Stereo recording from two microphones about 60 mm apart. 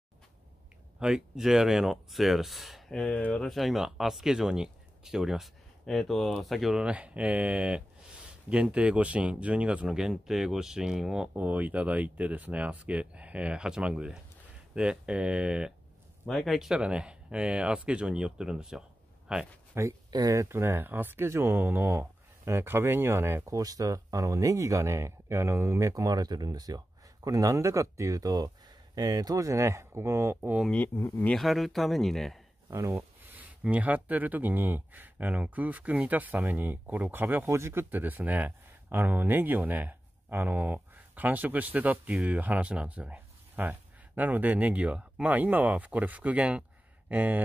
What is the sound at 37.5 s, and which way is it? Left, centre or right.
Speech, right.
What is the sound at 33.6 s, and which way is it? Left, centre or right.
Speech, right.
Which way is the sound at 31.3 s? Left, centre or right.
Centre.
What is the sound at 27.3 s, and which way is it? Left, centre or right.
Speech, right.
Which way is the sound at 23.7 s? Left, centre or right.
Right.